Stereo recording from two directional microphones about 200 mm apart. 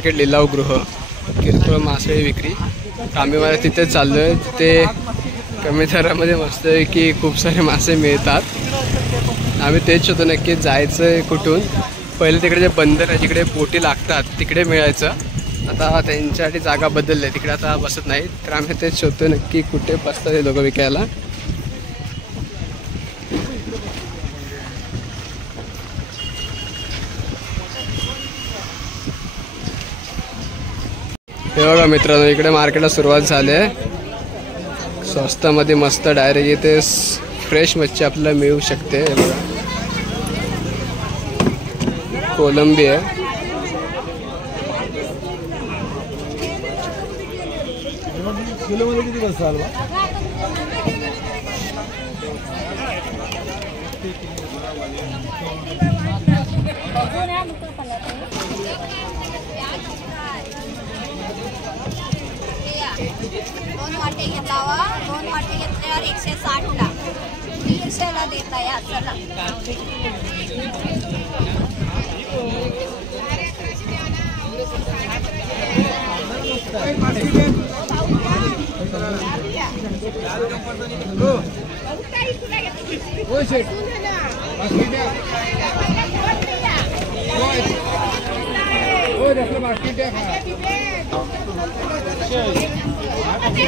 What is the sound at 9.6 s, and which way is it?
Speech, 5° left (ahead or behind).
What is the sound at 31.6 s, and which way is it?
Speech, 10° left (ahead or behind).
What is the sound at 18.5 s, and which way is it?
Speech, 15° left (ahead or behind).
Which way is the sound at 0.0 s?
5° left (ahead or behind).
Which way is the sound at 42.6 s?
5° left (ahead or behind).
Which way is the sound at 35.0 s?
10° left (ahead or behind).